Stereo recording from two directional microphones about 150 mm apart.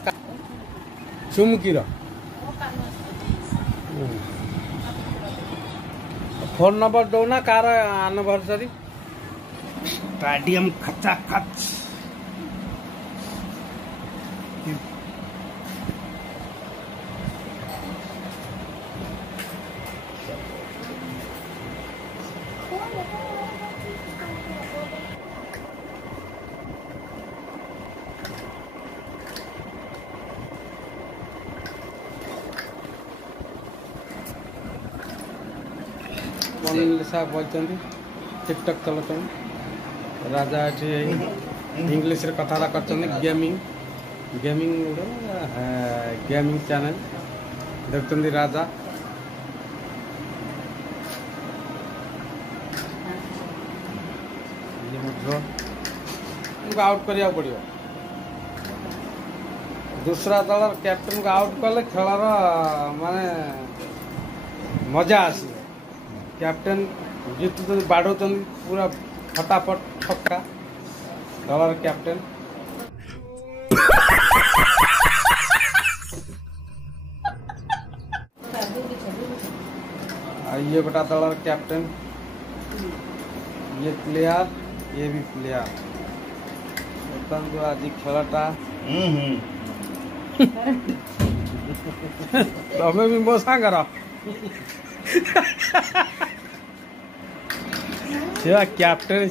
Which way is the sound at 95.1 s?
15° right (ahead or behind).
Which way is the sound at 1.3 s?
30° right (ahead or behind).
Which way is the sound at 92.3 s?
20° right (ahead or behind).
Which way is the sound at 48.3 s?
Centre (ahead or behind).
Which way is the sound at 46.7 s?
5° left (ahead or behind).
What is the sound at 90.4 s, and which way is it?
Speech, 10° right (ahead or behind).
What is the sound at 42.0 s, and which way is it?
Speech, 5° left (ahead or behind).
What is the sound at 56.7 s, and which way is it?
Speech, centre (ahead or behind).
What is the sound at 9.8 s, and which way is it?
Speech, 5° right (ahead or behind).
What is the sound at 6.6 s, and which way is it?
Speech, centre (ahead or behind).